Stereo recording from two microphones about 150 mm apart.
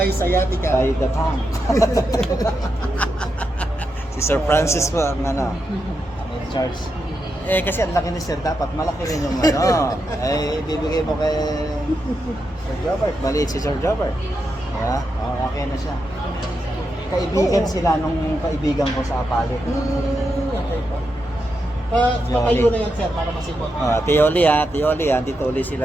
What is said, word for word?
By sciatica. By the tongue. Si Sir Francis po ang ano, ang charge. Eh kasi ang laki ni Sir, dapat malaki rin yung ano. Eh ibibigay mo kay Sir Jobert. Maliit si Sir Jobert. Yeah, oh, okay na siya. Kaibigan sila nung kaibigan ko sa Apalit. Hmm, okay po. Uh, so kayo na yan, Sir, para masipot. Uh, Tioli ha, Tioli ha, dito uli sila.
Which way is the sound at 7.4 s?
10° left (ahead or behind).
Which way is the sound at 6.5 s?
30° left (ahead or behind).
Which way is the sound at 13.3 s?
25° left (ahead or behind).